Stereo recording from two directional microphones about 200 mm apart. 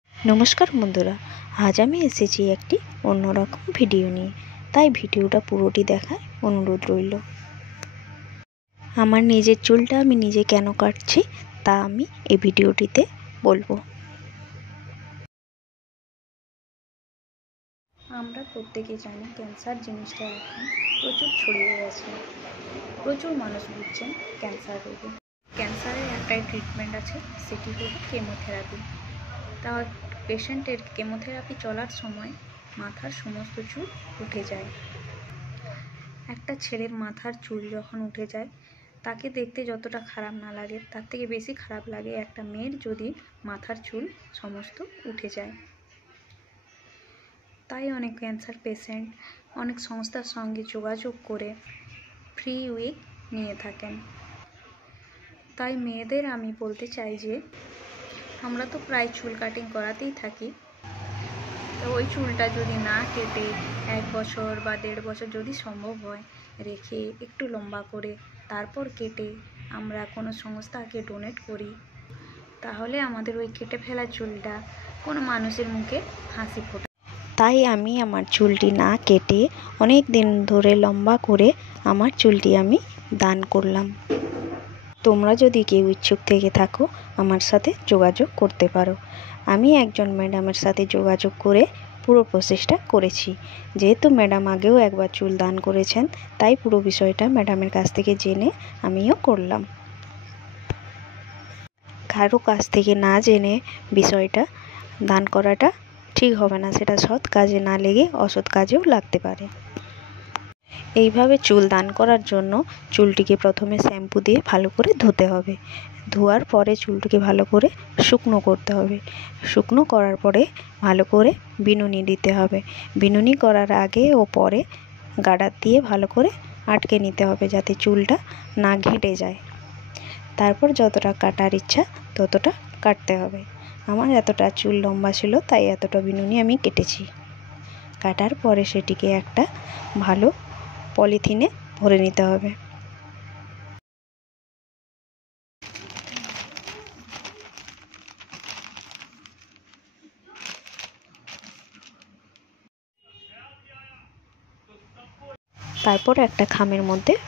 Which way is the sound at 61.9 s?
15° left (ahead or behind).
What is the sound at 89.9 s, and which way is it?
A woman's voice, 45° left (ahead or behind).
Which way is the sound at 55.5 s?
15° left (ahead or behind).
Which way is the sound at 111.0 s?
55° left (ahead or behind).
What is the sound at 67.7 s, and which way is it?
Speech, 10° left (ahead or behind).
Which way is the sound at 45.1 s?
15° left (ahead or behind).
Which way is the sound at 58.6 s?
15° left (ahead or behind).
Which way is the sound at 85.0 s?
40° left (ahead or behind).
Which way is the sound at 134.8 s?
50° left (ahead or behind).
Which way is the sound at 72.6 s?
10° left (ahead or behind).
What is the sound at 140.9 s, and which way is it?
Speech, 50° left (ahead or behind).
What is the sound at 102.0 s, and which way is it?
A woman's voice, 50° left (ahead or behind).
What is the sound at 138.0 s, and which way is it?
Speech, 50° left (ahead or behind).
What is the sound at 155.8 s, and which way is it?
Speech, 55° left (ahead or behind).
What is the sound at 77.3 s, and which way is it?
Speech, 45° left (ahead or behind).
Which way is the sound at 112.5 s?
50° left (ahead or behind).